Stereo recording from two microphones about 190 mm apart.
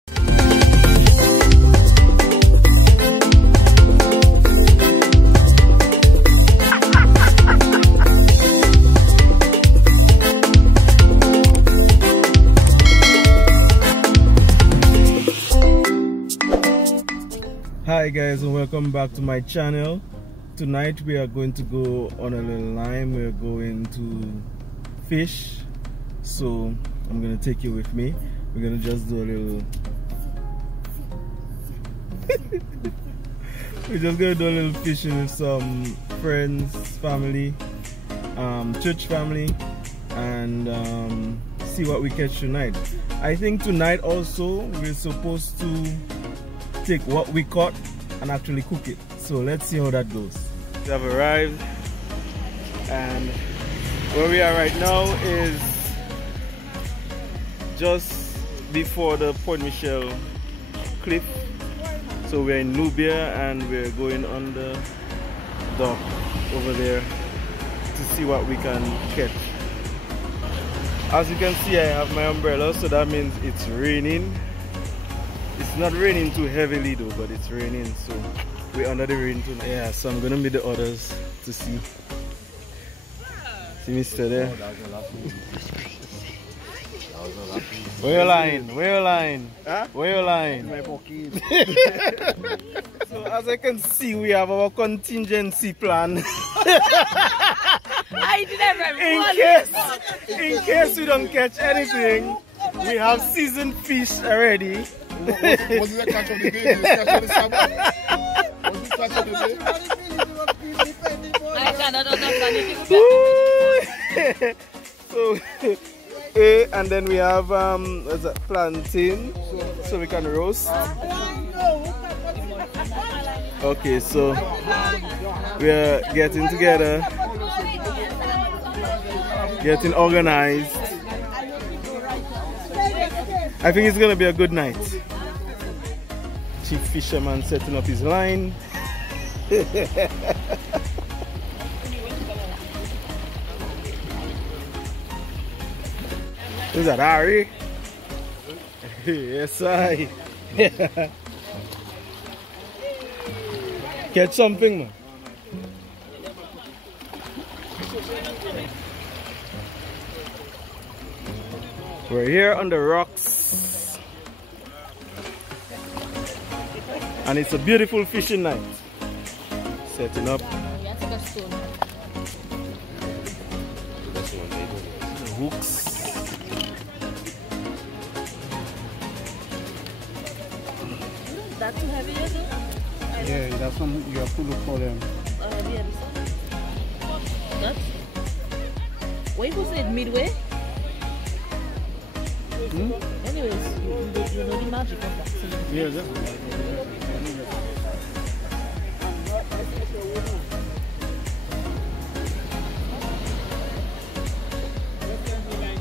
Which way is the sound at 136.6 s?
20° right (ahead or behind).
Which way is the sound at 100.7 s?
Centre (ahead or behind).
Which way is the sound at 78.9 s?
5° right (ahead or behind).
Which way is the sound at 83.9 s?
10° right (ahead or behind).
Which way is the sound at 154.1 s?
40° right (ahead or behind).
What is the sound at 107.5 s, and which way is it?
Music, centre (ahead or behind).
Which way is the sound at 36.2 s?
10° left (ahead or behind).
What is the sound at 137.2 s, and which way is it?
Speech, 20° right (ahead or behind).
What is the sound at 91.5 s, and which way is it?
Speech, 25° right (ahead or behind).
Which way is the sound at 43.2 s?
5° left (ahead or behind).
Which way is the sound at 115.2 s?
5° right (ahead or behind).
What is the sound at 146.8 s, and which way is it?
Speech, 15° right (ahead or behind).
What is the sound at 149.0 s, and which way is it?
Speech, 25° right (ahead or behind).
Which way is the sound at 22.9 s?
10° left (ahead or behind).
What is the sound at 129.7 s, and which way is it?
Speech, 5° right (ahead or behind).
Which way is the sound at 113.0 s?
Centre (ahead or behind).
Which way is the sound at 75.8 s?
10° right (ahead or behind).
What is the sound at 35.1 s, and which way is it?
Music, 5° left (ahead or behind).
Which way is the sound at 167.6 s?
5° right (ahead or behind).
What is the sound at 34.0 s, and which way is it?
Speech, 10° left (ahead or behind).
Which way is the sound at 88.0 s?
25° right (ahead or behind).